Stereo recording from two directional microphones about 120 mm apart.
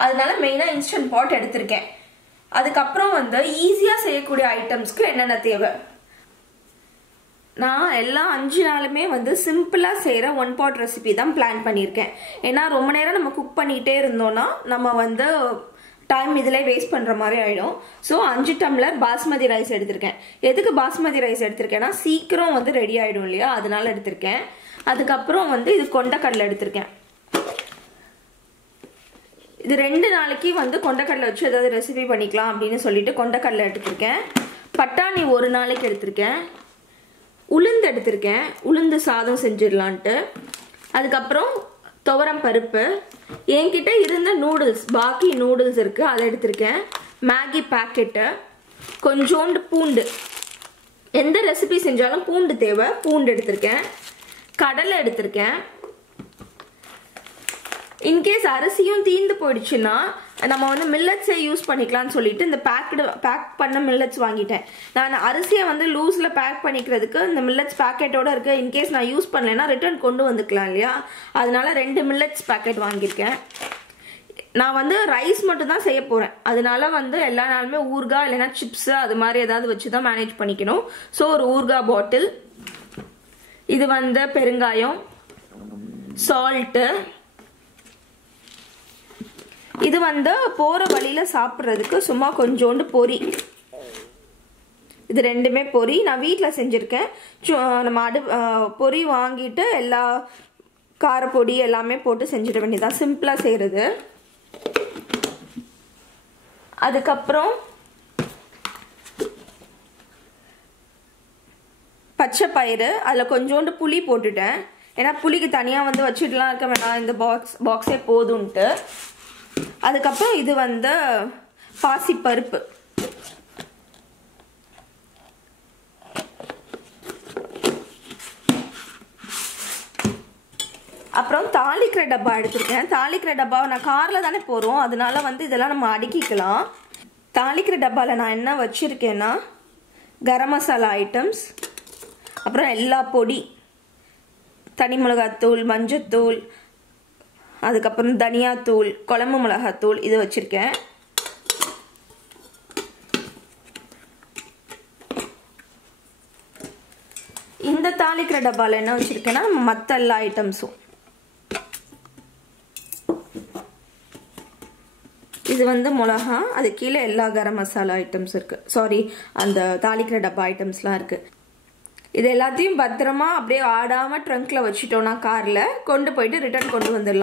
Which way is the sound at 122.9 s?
5° left (ahead or behind).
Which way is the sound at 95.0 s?
35° left (ahead or behind).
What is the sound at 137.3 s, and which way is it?
Speech, 35° left (ahead or behind).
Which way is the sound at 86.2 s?
30° left (ahead or behind).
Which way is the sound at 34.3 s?
5° left (ahead or behind).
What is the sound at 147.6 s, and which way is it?
Speech, 35° left (ahead or behind).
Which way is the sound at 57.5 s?
10° left (ahead or behind).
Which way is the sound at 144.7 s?
35° left (ahead or behind).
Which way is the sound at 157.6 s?
25° left (ahead or behind).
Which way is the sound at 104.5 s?
5° right (ahead or behind).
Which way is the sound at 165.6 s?
35° left (ahead or behind).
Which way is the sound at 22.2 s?
30° left (ahead or behind).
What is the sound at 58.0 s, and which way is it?
A woman's voice, 30° left (ahead or behind).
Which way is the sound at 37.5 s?
35° left (ahead or behind).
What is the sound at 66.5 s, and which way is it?
A woman's voice, 35° left (ahead or behind).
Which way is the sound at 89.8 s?
30° left (ahead or behind).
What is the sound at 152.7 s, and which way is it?
Dishes, 20° right (ahead or behind).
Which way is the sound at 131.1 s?
25° left (ahead or behind).